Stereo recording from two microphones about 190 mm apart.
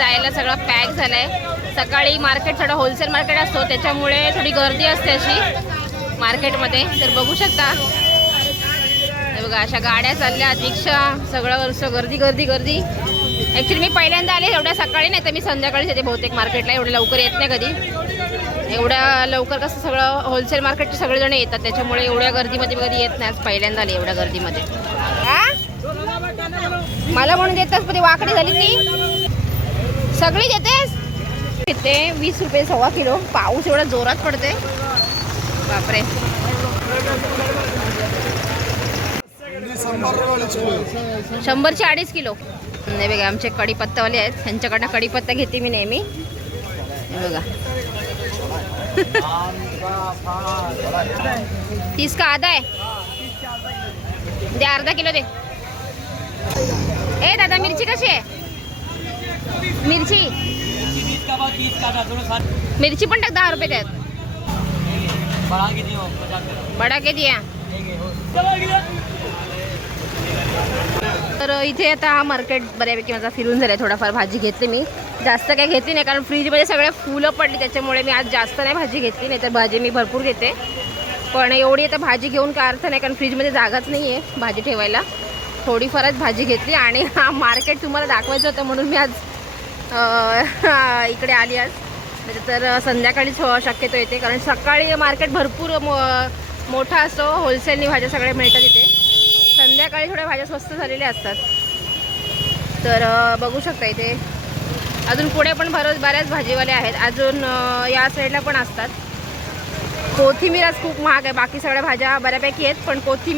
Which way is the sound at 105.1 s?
Centre (ahead or behind).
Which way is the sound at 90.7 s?
10° right (ahead or behind).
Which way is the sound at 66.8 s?
Centre (ahead or behind).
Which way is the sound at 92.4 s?
10° right (ahead or behind).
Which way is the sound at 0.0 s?
Centre (ahead or behind).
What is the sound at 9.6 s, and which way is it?
Speech, centre (ahead or behind).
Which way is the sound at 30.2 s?
Centre (ahead or behind).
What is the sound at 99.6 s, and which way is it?
Speech, 15° right (ahead or behind).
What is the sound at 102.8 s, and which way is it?
Speech, 10° right (ahead or behind).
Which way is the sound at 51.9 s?
5° right (ahead or behind).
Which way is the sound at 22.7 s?
5° left (ahead or behind).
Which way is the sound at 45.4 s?
10° right (ahead or behind).